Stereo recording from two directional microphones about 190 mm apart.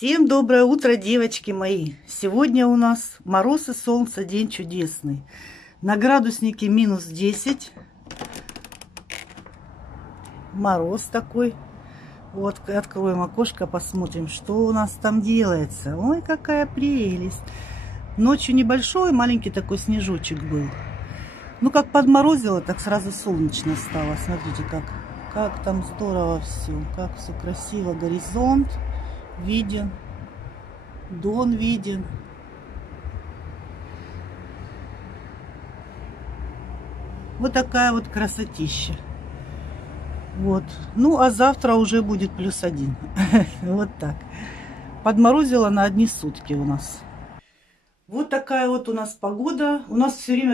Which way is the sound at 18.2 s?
10° right (ahead or behind).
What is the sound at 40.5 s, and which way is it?
Speech, 5° right (ahead or behind).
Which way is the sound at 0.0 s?
Centre (ahead or behind).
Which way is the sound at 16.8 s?
10° right (ahead or behind).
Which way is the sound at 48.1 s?
5° left (ahead or behind).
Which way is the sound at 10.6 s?
5° left (ahead or behind).